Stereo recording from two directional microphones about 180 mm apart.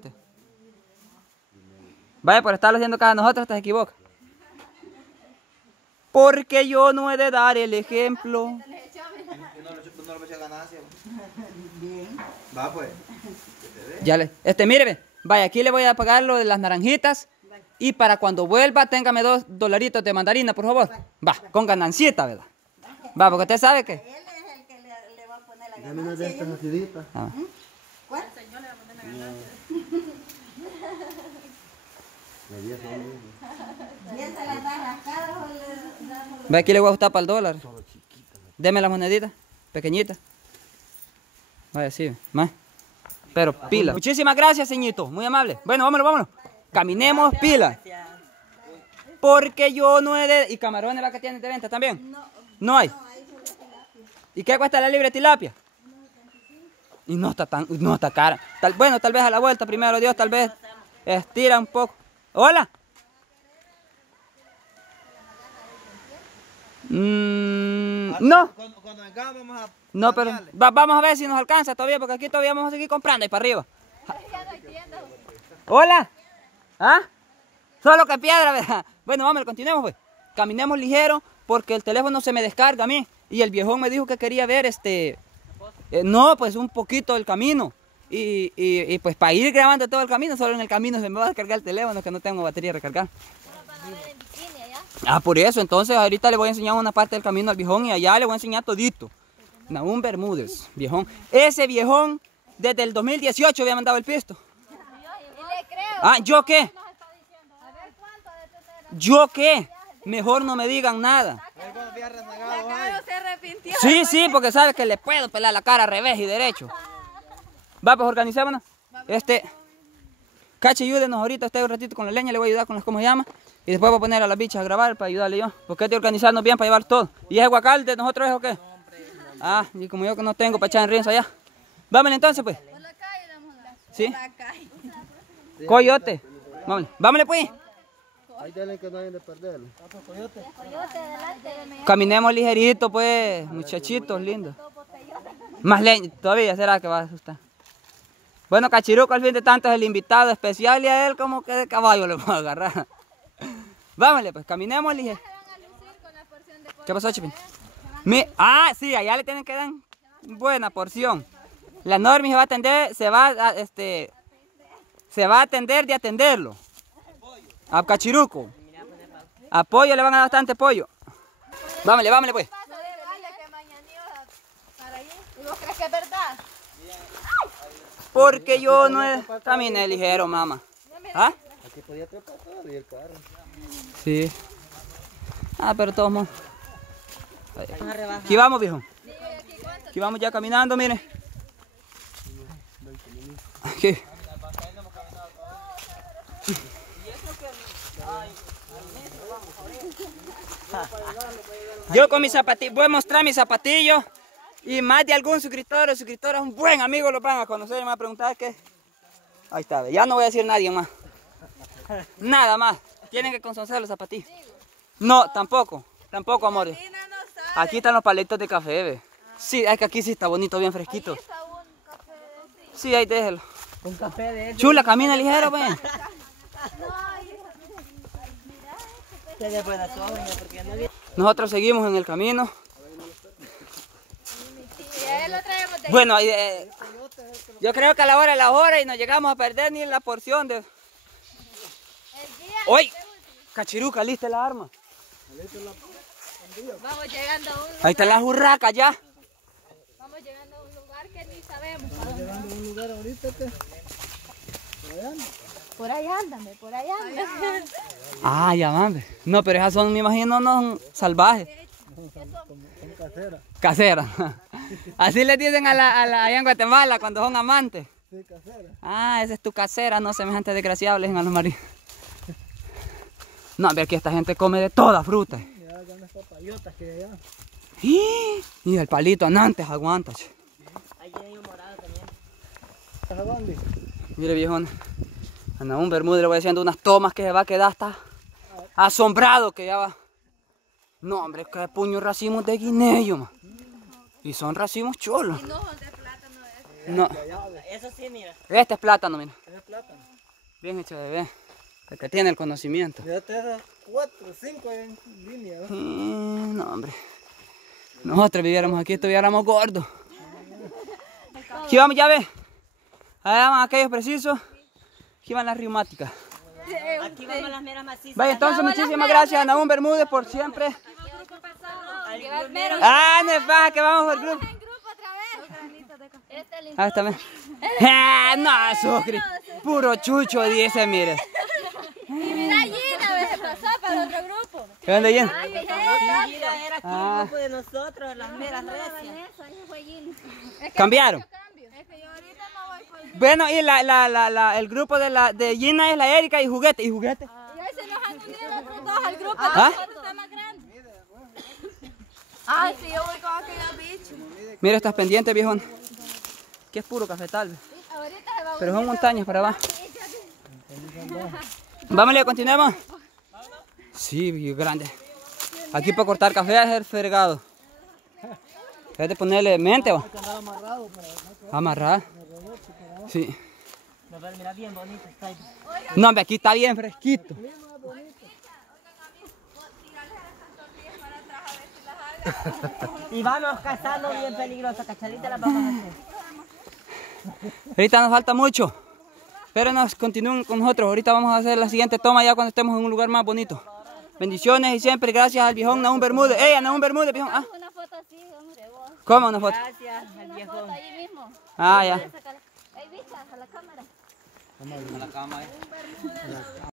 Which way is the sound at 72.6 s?
20° right (ahead or behind).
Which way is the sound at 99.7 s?
25° right (ahead or behind).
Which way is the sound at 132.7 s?
55° right (ahead or behind).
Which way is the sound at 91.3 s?
35° right (ahead or behind).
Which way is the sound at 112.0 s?
60° left (ahead or behind).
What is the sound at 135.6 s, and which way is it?
A man's voice, 10° left (ahead or behind).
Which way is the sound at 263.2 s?
50° right (ahead or behind).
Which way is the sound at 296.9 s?
50° right (ahead or behind).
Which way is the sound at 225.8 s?
65° left (ahead or behind).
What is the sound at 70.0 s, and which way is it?
A man's voice, 5° right (ahead or behind).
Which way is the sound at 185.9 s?
25° right (ahead or behind).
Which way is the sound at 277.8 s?
50° right (ahead or behind).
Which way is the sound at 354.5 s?
10° right (ahead or behind).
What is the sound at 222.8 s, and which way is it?
Speech, 10° right (ahead or behind).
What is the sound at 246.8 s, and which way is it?
Speech, 65° left (ahead or behind).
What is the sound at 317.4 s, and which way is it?
Speech, 5° left (ahead or behind).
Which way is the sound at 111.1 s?
25° right (ahead or behind).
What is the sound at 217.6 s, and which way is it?
Speech, centre (ahead or behind).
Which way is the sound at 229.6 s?
50° left (ahead or behind).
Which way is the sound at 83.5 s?
50° right (ahead or behind).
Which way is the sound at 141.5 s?
10° right (ahead or behind).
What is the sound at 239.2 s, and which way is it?
Speech, 50° right (ahead or behind).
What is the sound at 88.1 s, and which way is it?
Speech, 50° right (ahead or behind).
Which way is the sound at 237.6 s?
50° right (ahead or behind).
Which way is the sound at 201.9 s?
40° right (ahead or behind).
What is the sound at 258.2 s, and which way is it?
Speech, 30° right (ahead or behind).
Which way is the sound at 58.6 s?
20° right (ahead or behind).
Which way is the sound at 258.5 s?
45° right (ahead or behind).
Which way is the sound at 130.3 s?
20° right (ahead or behind).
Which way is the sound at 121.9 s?
50° right (ahead or behind).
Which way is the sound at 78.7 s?
20° right (ahead or behind).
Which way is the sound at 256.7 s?
10° right (ahead or behind).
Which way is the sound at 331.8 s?
25° right (ahead or behind).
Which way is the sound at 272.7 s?
40° right (ahead or behind).